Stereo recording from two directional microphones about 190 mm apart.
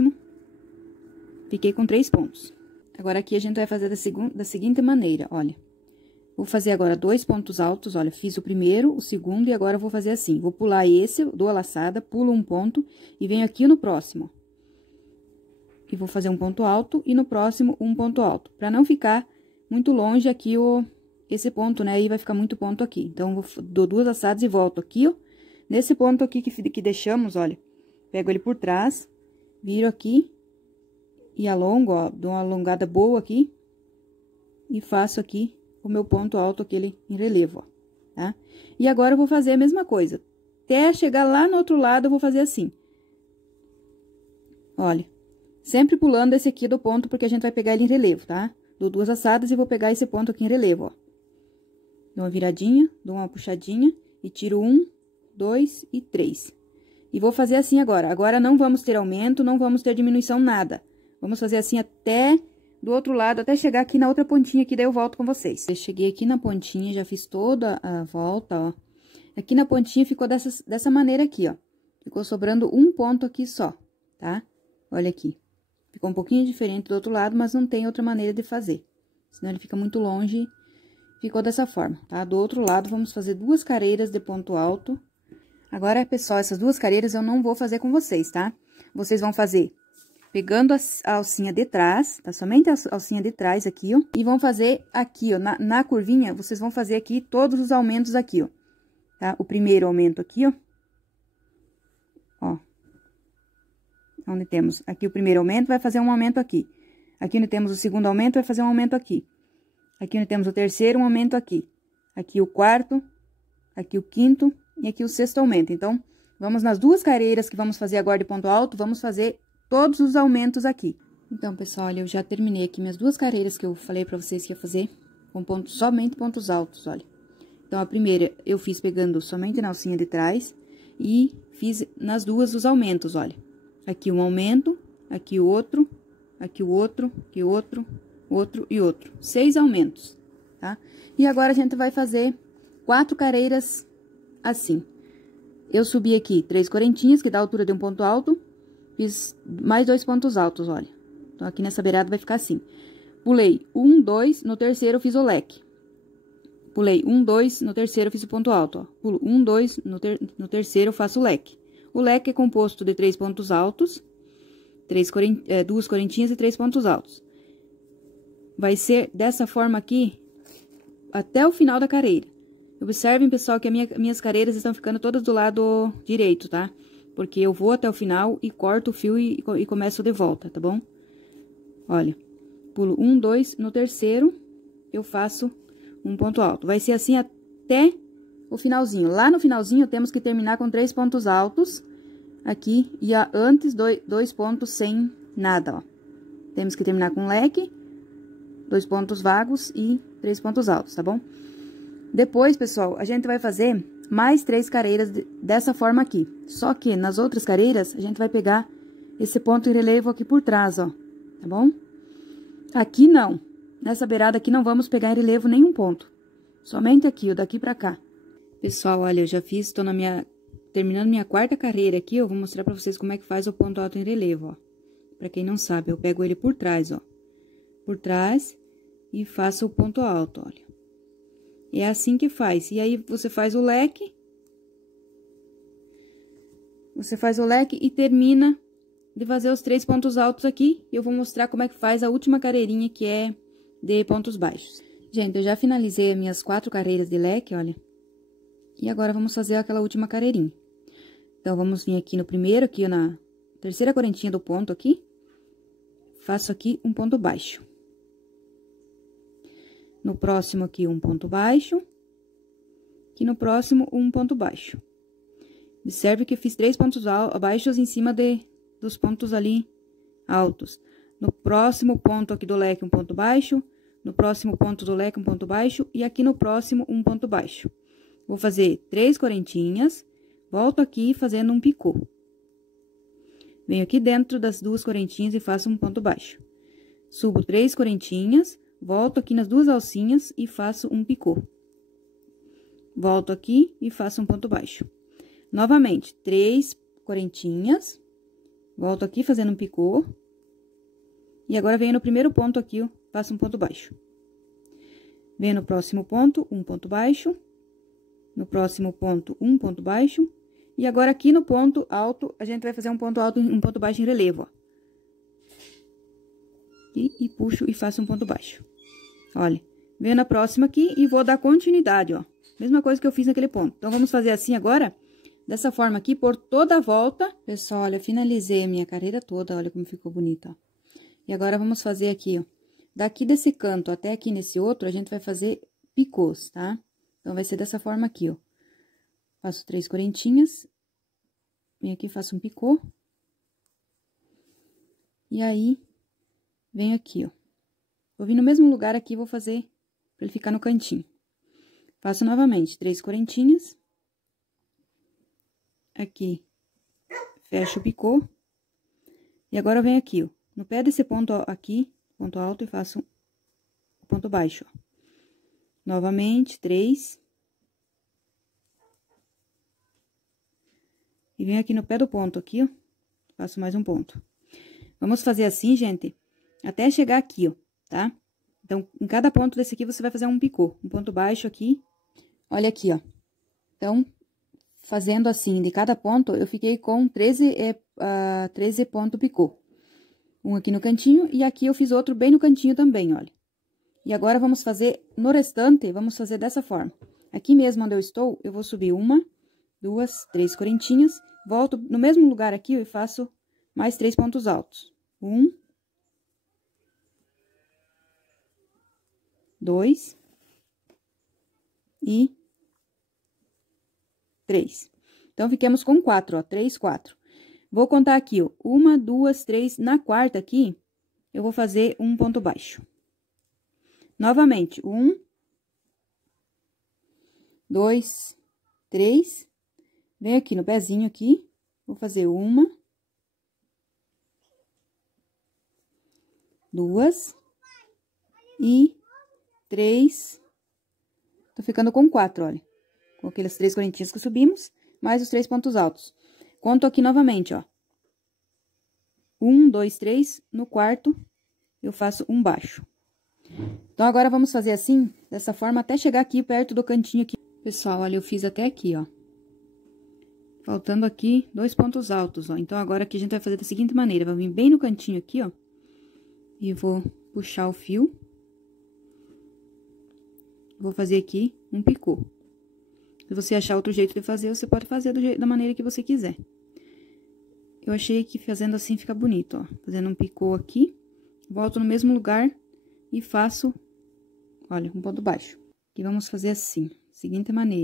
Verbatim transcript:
Fiquei com três pontos. Agora, aqui a gente vai fazer da, segunda, da seguinte maneira, olha. Vou fazer agora dois pontos altos, olha, fiz o primeiro, o segundo, e agora eu vou fazer assim. Vou pular esse, dou a laçada, pulo um ponto e venho aqui no próximo. E vou fazer um ponto alto e no próximo um ponto alto. Pra não ficar muito longe aqui o, esse ponto, né? Aí vai ficar muito ponto aqui. Então, eu vou, dou duas laçadas e volto aqui, ó. Nesse ponto aqui que, que deixamos, olha. Pego ele por trás, viro aqui e alongo, ó. Dou uma alongada boa aqui e faço aqui o meu ponto alto, aquele em relevo, ó, tá? E agora eu vou fazer a mesma coisa. Até chegar lá no outro lado, eu vou fazer assim. Olha, sempre pulando esse aqui do ponto, porque a gente vai pegar ele em relevo, tá? Dou duas laçadas e vou pegar esse ponto aqui em relevo, ó. Dou uma viradinha, dou uma puxadinha e tiro um, dois e três. E vou fazer assim agora. Agora, não vamos ter aumento, não vamos ter diminuição, nada. Vamos fazer assim até... do outro lado, até chegar aqui na outra pontinha, que daí eu volto com vocês. Eu cheguei aqui na pontinha, já fiz toda a volta, ó. Aqui na pontinha ficou dessa, dessa maneira aqui, ó. Ficou sobrando um ponto aqui só, tá? Olha aqui. Ficou um pouquinho diferente do outro lado, mas não tem outra maneira de fazer. Senão ele fica muito longe. Ficou dessa forma, tá? Do outro lado, vamos fazer duas careiras de ponto alto. Agora, pessoal, essas duas careiras eu não vou fazer com vocês, tá? Vocês vão fazer... pegando a, a alcinha de trás, tá? Somente a alcinha de trás aqui, ó. E vão fazer aqui, ó, na, na curvinha, vocês vão fazer aqui todos os aumentos aqui, ó. Tá? O primeiro aumento aqui, ó. Ó. Onde temos aqui o primeiro aumento, vai fazer um aumento aqui. Aqui onde temos o segundo aumento, vai fazer um aumento aqui. Aqui onde temos o terceiro, um aumento aqui. Aqui o quarto, aqui o quinto e aqui o sexto aumento. Então, vamos nas duas careiras que vamos fazer agora de ponto alto, vamos fazer... todos os aumentos aqui. Então, pessoal, olha, eu já terminei aqui minhas duas careiras que eu falei pra vocês que ia fazer com pontos, somente pontos altos, olha. Então, a primeira eu fiz pegando somente na alcinha de trás e fiz nas duas os aumentos, olha. Aqui um aumento, aqui o outro, aqui o outro, aqui outro, outro e outro. Seis aumentos, tá? E agora a gente vai fazer quatro careiras assim. Eu subi aqui três correntinhas, que dá a altura de um ponto alto. Fiz mais dois pontos altos, olha. Então, aqui nessa beirada vai ficar assim. Pulei um, dois, no terceiro eu fiz o leque. Pulei um, dois, no terceiro eu fiz o ponto alto, ó. Pulo um, dois, no, ter, no terceiro eu faço o leque. O leque é composto de três pontos altos, três corrent, é, duas correntinhas e três pontos altos. Vai ser dessa forma aqui, até o final da careira. Observem, pessoal, que as minha, minhas careiras estão ficando todas do lado direito, tá? Porque eu vou até o final e corto o fio e, e começo de volta, tá bom? Olha, pulo um, dois, no terceiro eu faço um ponto alto. Vai ser assim até o finalzinho. Lá no finalzinho temos que terminar com três pontos altos aqui e a, antes dois, dois pontos sem nada, ó. Temos que terminar com leque, dois pontos vagos e três pontos altos, tá bom? Depois, pessoal, a gente vai fazer mais três careiras de, dessa forma aqui. Só que nas outras careiras, a gente vai pegar esse ponto em relevo aqui por trás, ó. Tá bom? Aqui não. Nessa beirada aqui não vamos pegar em relevo nenhum ponto. Somente aqui, ó, daqui pra cá. Pessoal, olha, eu já fiz, tô na minha... terminando minha quarta carreira aqui, eu vou mostrar pra vocês como é que faz o ponto alto em relevo, ó. Pra quem não sabe, eu pego ele por trás, ó. Por trás e faço o ponto alto, olha. É assim que faz. E aí, você faz o leque. Você faz o leque e termina de fazer os três pontos altos aqui. E eu vou mostrar como é que faz a última carreirinha, que é de pontos baixos. Gente, eu já finalizei as minhas quatro carreiras de leque, olha. E agora, vamos fazer aquela última carreirinha. Então, vamos vir aqui no primeiro, aqui na terceira correntinha do ponto aqui. Faço aqui um ponto baixo. No próximo aqui, um ponto baixo. Aqui no próximo, um ponto baixo. Observe que eu fiz três pontos baixos em cima de, dos pontos ali altos. No próximo ponto aqui do leque, um ponto baixo. No próximo ponto do leque, um ponto baixo. E aqui no próximo, um ponto baixo. Vou fazer três correntinhas. Volto aqui fazendo um picô. Venho aqui dentro das duas correntinhas e faço um ponto baixo. Subo três correntinhas. Volto aqui nas duas alcinhas e faço um picô. Volto aqui e faço um ponto baixo. Novamente, três correntinhas. Volto aqui fazendo um picô. E agora, venho no primeiro ponto aqui, ó, faço um ponto baixo. Venho no próximo ponto, um ponto baixo. No próximo ponto, um ponto baixo. E agora, aqui no ponto alto, a gente vai fazer um ponto alto, um ponto baixo em relevo, ó. E, e puxo e faço um ponto baixo. Olha, venho na próxima aqui e vou dar continuidade, ó. Mesma coisa que eu fiz naquele ponto. Então, vamos fazer assim agora, dessa forma aqui, por toda a volta. Pessoal, olha, finalizei a minha carreira toda, olha como ficou bonita, ó. E agora, vamos fazer aqui, ó. Daqui desse canto até aqui nesse outro, a gente vai fazer picôs, tá? Então, vai ser dessa forma aqui, ó. Faço três correntinhas. Venho aqui, faço um picô. E aí, venho aqui, ó. Vou vir no mesmo lugar aqui, vou fazer pra ele ficar no cantinho. Faço novamente três correntinhas. Aqui, fecho o picô. E agora, eu venho aqui, ó. No pé desse ponto aqui, ponto alto, e faço o ponto baixo, ó. Novamente, três. E venho aqui no pé do ponto aqui, ó. Faço mais um ponto. Vamos fazer assim, gente, até chegar aqui, ó, tá? Então, em cada ponto desse aqui, você vai fazer um picô. Um ponto baixo aqui. Olha aqui, ó. Então, fazendo assim, de cada ponto, eu fiquei com treze, é, uh, treze pontos picô. Um aqui no cantinho, e aqui eu fiz outro bem no cantinho também, olha. E agora, vamos fazer, no restante, vamos fazer dessa forma. Aqui mesmo onde eu estou, eu vou subir uma, duas, três correntinhas, volto no mesmo lugar aqui e faço mais três pontos altos. Um, dois e três. Então, ficamos com quatro, ó, três, quatro. Vou contar aqui, ó, uma, duas, três, na quarta aqui, eu vou fazer um ponto baixo. Novamente, um, dois, três, venho aqui no pezinho aqui, vou fazer uma, duas e três, tô ficando com quatro, olha, com aquelas três correntinhas que subimos, mais os três pontos altos. Conto aqui novamente, ó. Um, dois, três, no quarto, eu faço um baixo. Então, agora, vamos fazer assim, dessa forma, até chegar aqui perto do cantinho aqui. Pessoal, olha, eu fiz até aqui, ó. Faltando aqui dois pontos altos, ó. Então, agora aqui a gente vai fazer da seguinte maneira. Vai vir bem no cantinho aqui, ó. E vou puxar o fio. Vou fazer aqui um picô. Se você achar outro jeito de fazer, você pode fazer do jeito, da maneira que você quiser. Eu achei que fazendo assim fica bonito, ó. Fazendo um picô aqui. Volto no mesmo lugar e faço, olha, um ponto baixo. E vamos fazer assim, seguinte maneira.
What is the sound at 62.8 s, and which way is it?
Speech, 10° left (ahead or behind).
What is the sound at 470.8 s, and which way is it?
Speech, 40° left (ahead or behind).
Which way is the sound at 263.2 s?
30° left (ahead or behind).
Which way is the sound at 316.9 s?
40° left (ahead or behind).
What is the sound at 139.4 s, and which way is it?
Speech, 30° left (ahead or behind).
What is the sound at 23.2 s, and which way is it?
Speech, 30° left (ahead or behind).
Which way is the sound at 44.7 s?
30° left (ahead or behind).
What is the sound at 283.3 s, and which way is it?
Speech, 35° left (ahead or behind).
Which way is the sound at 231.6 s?
30° left (ahead or behind).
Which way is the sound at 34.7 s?
30° left (ahead or behind).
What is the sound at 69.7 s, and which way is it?
Speech, 30° left (ahead or behind).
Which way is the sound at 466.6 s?
35° left (ahead or behind).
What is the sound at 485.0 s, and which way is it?
Speech, 20° left (ahead or behind).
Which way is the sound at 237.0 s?
15° left (ahead or behind).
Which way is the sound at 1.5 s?
30° left (ahead or behind).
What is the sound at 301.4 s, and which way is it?
Speech, 30° left (ahead or behind).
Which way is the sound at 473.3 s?
40° left (ahead or behind).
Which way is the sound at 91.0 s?
15° left (ahead or behind).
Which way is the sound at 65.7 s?
30° left (ahead or behind).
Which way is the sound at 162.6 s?
30° left (ahead or behind).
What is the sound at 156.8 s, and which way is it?
A woman's voice, 30° left (ahead or behind).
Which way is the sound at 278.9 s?
35° left (ahead or behind).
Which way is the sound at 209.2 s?
20° left (ahead or behind).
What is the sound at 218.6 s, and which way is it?
Speech, 35° left (ahead or behind).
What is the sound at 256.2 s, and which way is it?
Speech, 30° left (ahead or behind).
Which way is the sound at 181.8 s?
30° left (ahead or behind).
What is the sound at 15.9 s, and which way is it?
Speech, 30° left (ahead or behind).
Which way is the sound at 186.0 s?
35° left (ahead or behind).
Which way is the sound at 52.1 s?
25° left (ahead or behind).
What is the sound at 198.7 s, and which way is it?
Speech, 20° left (ahead or behind).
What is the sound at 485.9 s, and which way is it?
Speech, 30° left (ahead or behind).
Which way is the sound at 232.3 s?
35° left (ahead or behind).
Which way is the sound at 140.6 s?
15° left (ahead or behind).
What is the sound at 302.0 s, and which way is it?
Speech, 30° left (ahead or behind).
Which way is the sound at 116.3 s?
15° left (ahead or behind).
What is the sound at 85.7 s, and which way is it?
A woman's voice, 15° left (ahead or behind).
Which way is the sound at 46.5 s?
25° left (ahead or behind).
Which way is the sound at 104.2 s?
10° left (ahead or behind).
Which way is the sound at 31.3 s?
25° left (ahead or behind).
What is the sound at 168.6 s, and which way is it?
Speech, 30° left (ahead or behind).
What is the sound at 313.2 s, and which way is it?
Speech, 30° left (ahead or behind).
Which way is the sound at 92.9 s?
15° left (ahead or behind).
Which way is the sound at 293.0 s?
35° left (ahead or behind).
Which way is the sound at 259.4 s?
25° left (ahead or behind).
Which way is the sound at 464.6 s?
35° left (ahead or behind).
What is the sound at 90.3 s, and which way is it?
A woman's voice, centre (ahead or behind).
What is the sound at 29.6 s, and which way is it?
Speech, 25° left (ahead or behind).